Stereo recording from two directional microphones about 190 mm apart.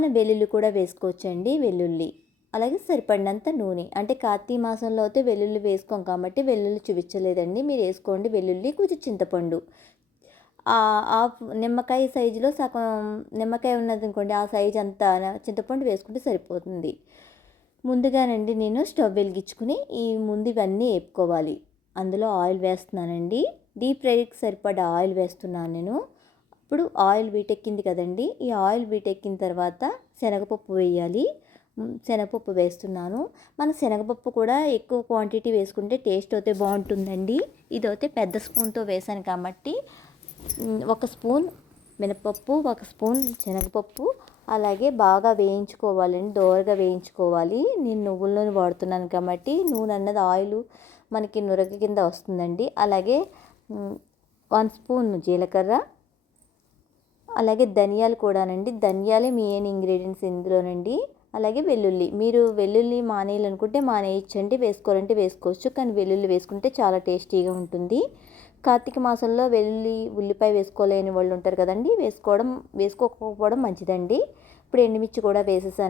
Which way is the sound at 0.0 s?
10° left (ahead or behind).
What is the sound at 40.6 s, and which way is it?
Speech, 25° left (ahead or behind).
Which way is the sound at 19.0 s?
10° left (ahead or behind).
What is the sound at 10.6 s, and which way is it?
A woman's voice, 10° left (ahead or behind).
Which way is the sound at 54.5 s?
10° left (ahead or behind).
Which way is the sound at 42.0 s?
10° left (ahead or behind).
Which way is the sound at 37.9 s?
5° left (ahead or behind).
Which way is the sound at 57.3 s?
10° left (ahead or behind).